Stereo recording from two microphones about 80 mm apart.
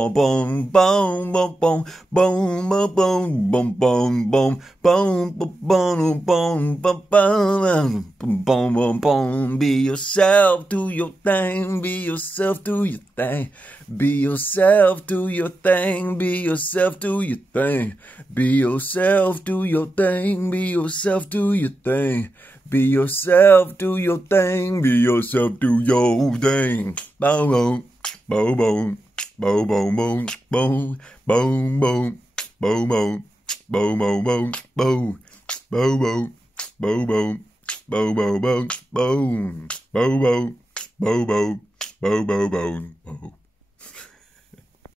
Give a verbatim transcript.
Boom, boom, boom, boom, boom, boom, boom, boom, boom, boom, boom, boom, boom, boom, boom, boom, boom. Be yourself, do your thing. Be yourself, do your thing. Be yourself, do your thing. Be yourself, do your thing. Be yourself, do your thing. Be yourself, do your thing. Be yourself, do your thing. Be yourself, do your thing. Boom, boom, boom. Boom, boom, boom, boom, boom, boom, boom, boom, boom, boom, boom, boom, boom, boom, boom, boom, boom, boom, boom, boom, boom, boom, boom, boom, boom, boom, boom.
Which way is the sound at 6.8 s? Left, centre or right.
Centre.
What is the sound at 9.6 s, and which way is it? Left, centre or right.
Speech, centre.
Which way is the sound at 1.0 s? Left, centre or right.
Centre.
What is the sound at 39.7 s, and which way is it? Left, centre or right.
Speech, centre.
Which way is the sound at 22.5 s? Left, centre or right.
Left.